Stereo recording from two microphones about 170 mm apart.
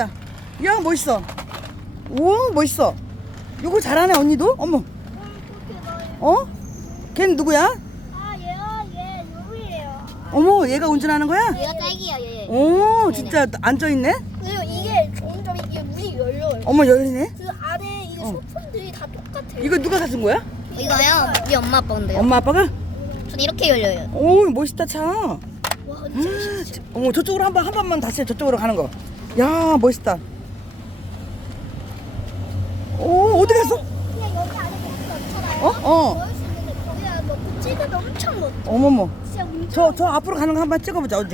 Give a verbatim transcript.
야 멋있어. 오 멋있어. 이거 잘하네 언니도. 어머. 어? 걔는 누구야? 아 얘가 얘 누구예요? 어머 얘가 운전하는 거야? 얘가 딸기야 얘. 오 진짜 앉아있네? 그리고 이게 좋은 점이 이게 문이 열려요. 어머 열리네? 그 안에 이게 어. 소품들이 다 똑같아요. 이거 누가 사준 거야? 이거요? 우리 엄마 아빠인데요. 엄마 아빠가? 전 이렇게 열려요. 오 멋있다 차. 와 진짜. 어머 저쪽으로 한 번 한 번만 다시 저쪽으로 가는 거. 야 멋있다. 오 어디 갔어? 그냥 여기 안에 없잖아요. 어? 어. 넣을 수 있는데 거기다 넣고 찍으면 엄청 멋져. 어머머. 진짜 저 저 앞으로 가는 거 한 번 찍어보자. 어디?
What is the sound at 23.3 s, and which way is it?
Speech, 40° left (ahead or behind).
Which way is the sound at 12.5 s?
10° left (ahead or behind).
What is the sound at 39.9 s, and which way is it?
Speech, 10° left (ahead or behind).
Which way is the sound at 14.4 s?
70° left (ahead or behind).